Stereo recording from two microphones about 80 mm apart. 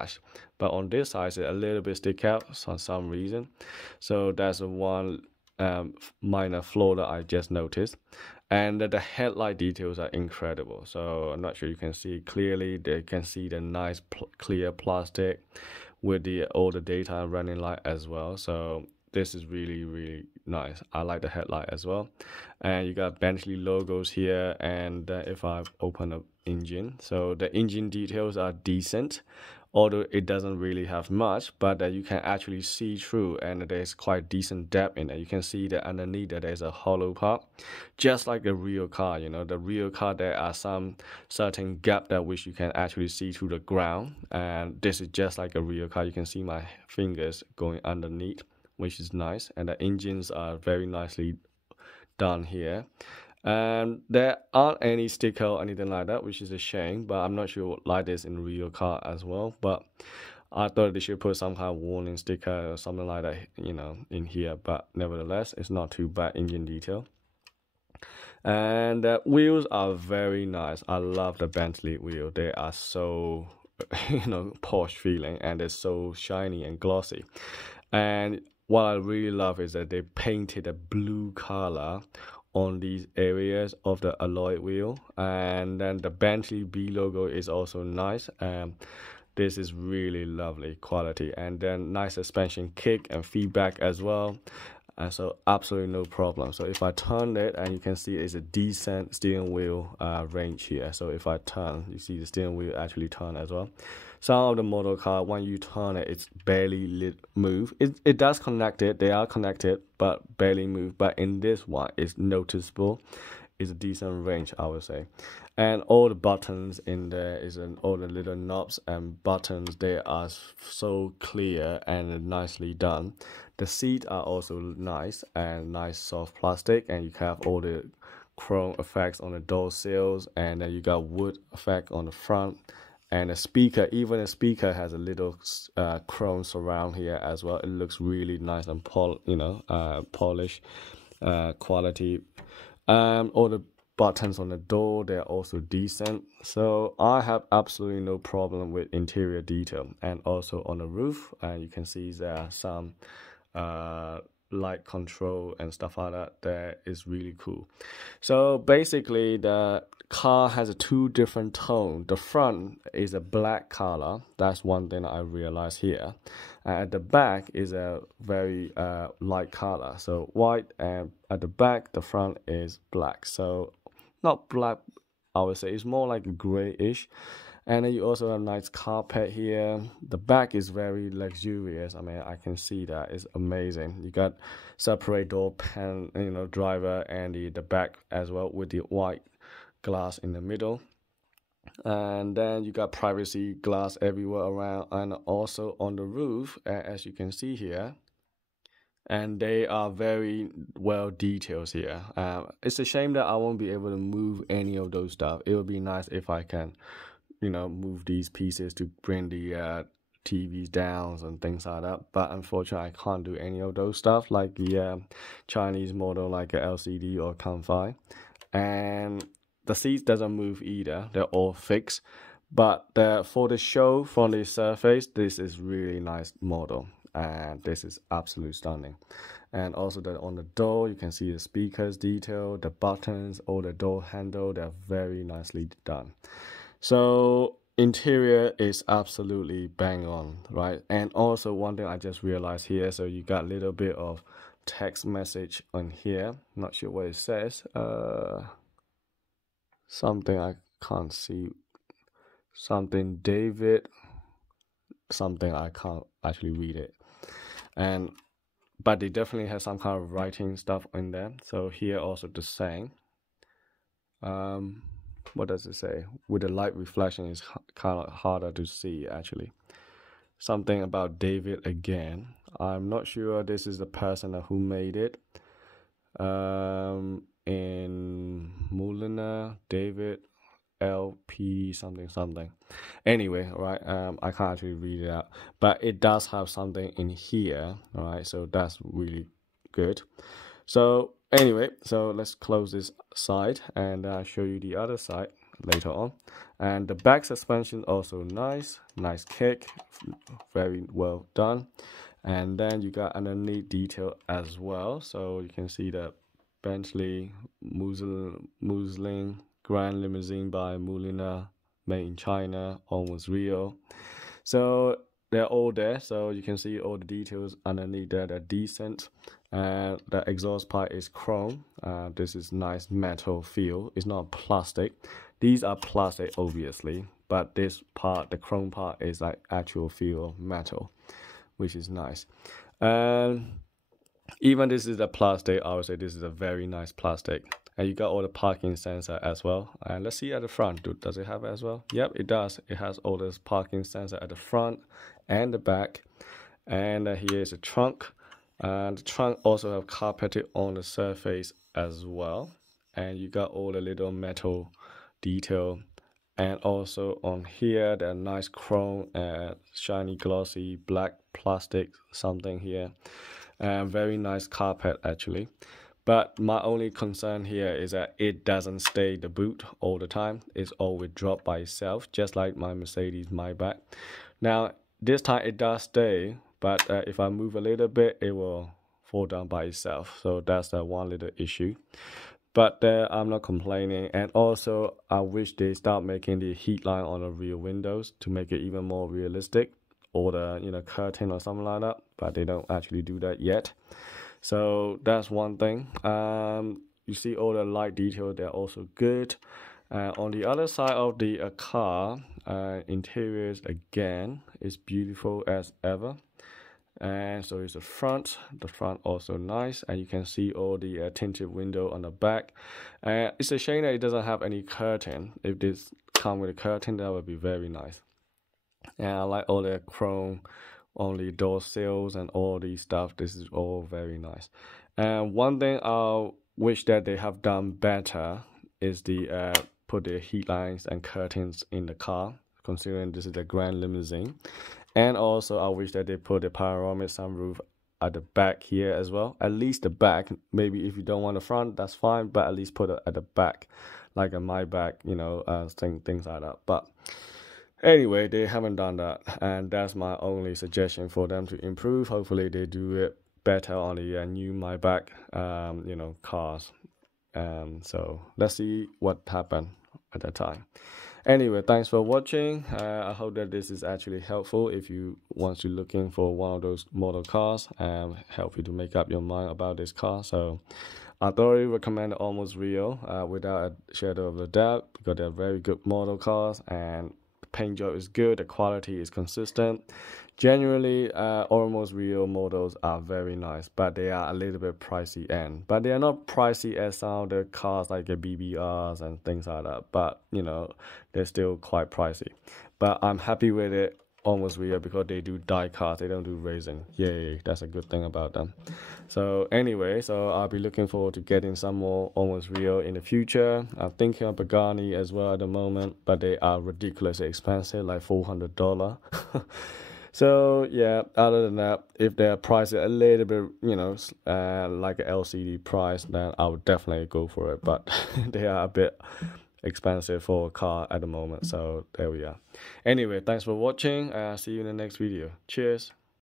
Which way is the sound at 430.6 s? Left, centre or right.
Centre.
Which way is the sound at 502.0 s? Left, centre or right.
Left.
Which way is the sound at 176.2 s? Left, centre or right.
Left.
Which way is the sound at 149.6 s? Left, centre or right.
Left.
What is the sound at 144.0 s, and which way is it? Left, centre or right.
Speech, left.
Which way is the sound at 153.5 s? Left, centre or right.
Centre.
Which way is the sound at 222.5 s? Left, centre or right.
Left.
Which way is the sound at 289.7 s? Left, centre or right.
Left.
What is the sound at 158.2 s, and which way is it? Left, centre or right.
Speech, left.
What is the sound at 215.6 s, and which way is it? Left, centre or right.
Speech, left.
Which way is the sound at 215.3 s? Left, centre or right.
Centre.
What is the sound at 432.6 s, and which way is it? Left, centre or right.
Speech, left.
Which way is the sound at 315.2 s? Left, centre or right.
Centre.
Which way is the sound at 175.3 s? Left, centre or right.
Centre.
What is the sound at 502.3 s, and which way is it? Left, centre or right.
Speech, left.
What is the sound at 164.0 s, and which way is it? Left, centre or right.
Speech, left.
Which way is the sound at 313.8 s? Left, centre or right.
Left.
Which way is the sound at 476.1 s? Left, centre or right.
Left.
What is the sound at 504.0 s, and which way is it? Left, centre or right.
Speech, left.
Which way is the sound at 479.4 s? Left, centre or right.
Centre.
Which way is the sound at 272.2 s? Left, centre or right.
Centre.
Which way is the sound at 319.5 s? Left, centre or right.
Left.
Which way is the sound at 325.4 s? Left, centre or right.
Left.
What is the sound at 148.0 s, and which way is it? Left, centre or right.
Speech, left.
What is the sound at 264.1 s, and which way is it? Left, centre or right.
Speech, centre.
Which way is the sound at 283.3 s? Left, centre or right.
Left.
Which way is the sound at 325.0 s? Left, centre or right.
Left.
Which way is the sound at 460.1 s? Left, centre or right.
Left.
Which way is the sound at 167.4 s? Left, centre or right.
Left.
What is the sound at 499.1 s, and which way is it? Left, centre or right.
Speech, centre.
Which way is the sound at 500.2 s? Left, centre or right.
Left.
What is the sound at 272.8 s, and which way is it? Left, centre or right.
Speech, right.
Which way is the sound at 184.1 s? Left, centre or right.
Left.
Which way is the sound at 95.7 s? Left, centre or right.
Left.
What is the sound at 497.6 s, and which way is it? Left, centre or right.
Speech, left.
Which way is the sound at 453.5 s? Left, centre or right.
Left.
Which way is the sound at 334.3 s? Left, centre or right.
Centre.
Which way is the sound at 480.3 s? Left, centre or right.
Left.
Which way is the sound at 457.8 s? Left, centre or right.
Left.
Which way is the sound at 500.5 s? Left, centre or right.
Left.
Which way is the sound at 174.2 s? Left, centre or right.
Centre.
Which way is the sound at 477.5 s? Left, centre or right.
Centre.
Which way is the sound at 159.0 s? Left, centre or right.
Left.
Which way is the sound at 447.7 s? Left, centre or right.
Left.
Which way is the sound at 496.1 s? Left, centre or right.
Left.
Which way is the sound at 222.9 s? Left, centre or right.
Left.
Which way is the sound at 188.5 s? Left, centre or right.
Centre.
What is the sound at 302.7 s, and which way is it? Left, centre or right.
Speech, left.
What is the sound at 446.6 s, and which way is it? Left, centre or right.
Speech, left.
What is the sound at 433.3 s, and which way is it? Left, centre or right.
Speech, left.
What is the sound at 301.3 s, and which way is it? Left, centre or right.
Speech, left.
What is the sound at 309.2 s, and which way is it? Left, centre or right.
Speech, centre.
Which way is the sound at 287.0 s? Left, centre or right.
Left.